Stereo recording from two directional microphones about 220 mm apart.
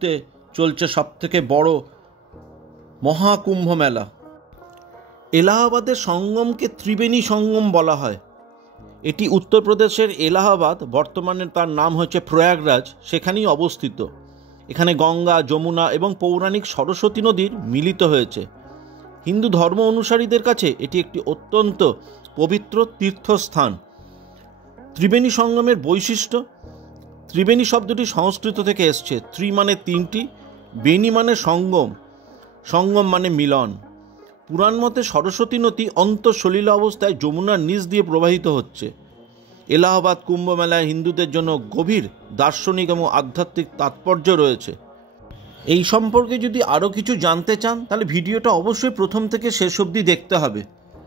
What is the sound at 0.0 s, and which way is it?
Speech, 25° right (ahead or behind).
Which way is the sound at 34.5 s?
30° right (ahead or behind).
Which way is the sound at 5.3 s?
35° right (ahead or behind).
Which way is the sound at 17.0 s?
30° right (ahead or behind).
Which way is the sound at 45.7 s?
25° right (ahead or behind).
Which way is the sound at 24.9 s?
35° right (ahead or behind).